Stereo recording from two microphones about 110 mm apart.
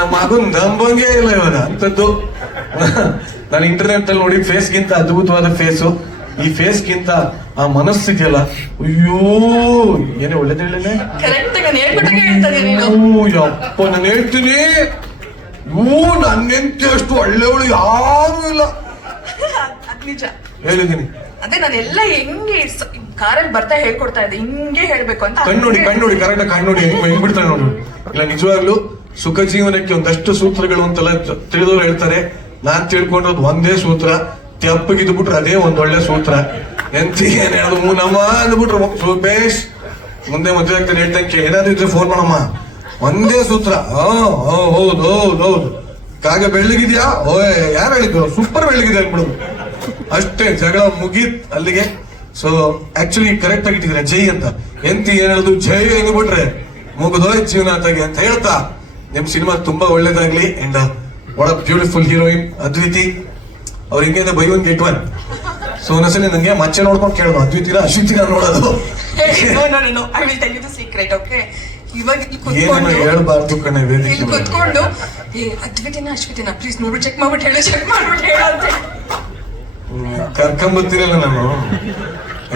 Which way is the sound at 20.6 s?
35° left (ahead or behind).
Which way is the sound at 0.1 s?
40° left (ahead or behind).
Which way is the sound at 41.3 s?
30° left (ahead or behind).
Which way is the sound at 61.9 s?
35° left (ahead or behind).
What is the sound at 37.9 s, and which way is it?
A woman's voice, 40° left (ahead or behind).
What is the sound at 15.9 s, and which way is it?
A man's voice, 40° left (ahead or behind).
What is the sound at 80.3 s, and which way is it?
A man's voice, 35° left (ahead or behind).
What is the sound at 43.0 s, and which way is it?
A man's voice, 35° left (ahead or behind).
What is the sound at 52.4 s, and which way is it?
A man's voice, 35° left (ahead or behind).